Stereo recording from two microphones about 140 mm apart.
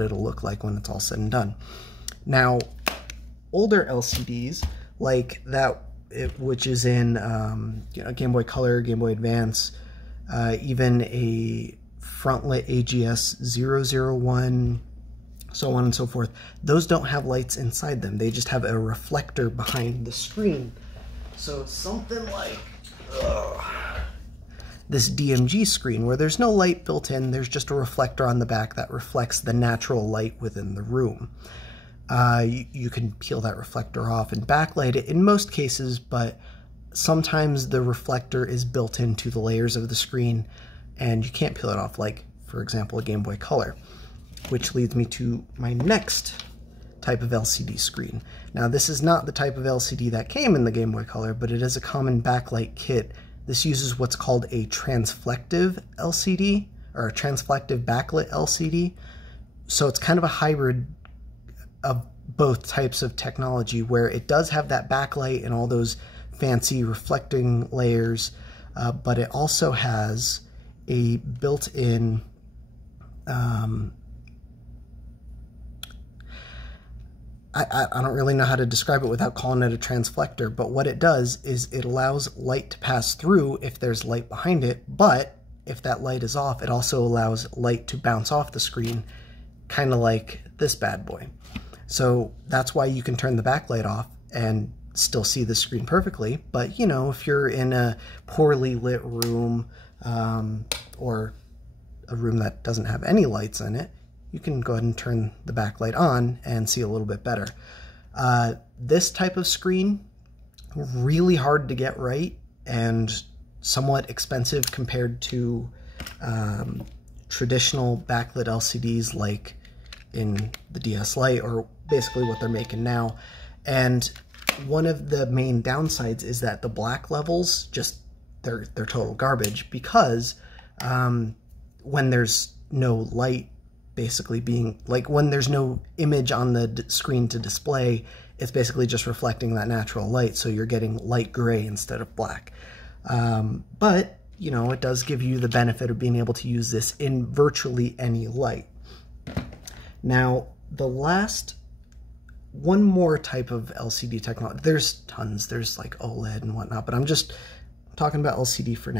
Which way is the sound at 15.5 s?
40° left (ahead or behind).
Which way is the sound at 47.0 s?
25° left (ahead or behind).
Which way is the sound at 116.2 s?
30° left (ahead or behind).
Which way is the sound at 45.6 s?
25° left (ahead or behind).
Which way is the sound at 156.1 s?
25° left (ahead or behind).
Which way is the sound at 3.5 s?
40° left (ahead or behind).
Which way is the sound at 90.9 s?
20° left (ahead or behind).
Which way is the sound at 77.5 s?
30° left (ahead or behind).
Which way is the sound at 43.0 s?
25° left (ahead or behind).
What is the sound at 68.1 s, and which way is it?
Speech, 30° left (ahead or behind).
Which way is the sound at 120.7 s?
30° left (ahead or behind).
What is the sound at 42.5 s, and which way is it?
Speech, 35° left (ahead or behind).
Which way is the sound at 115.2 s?
40° left (ahead or behind).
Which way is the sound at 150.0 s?
35° left (ahead or behind).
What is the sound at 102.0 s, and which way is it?
Speech, 25° left (ahead or behind).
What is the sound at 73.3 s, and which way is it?
Speech, 30° left (ahead or behind).